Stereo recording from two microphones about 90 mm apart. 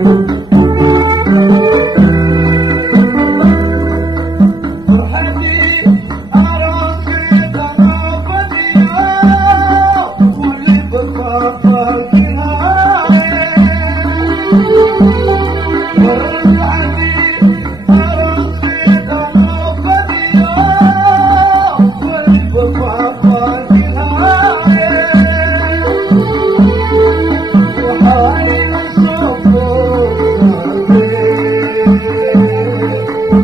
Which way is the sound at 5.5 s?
50° right (ahead or behind).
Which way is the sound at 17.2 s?
50° right (ahead or behind).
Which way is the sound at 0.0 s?
50° right (ahead or behind).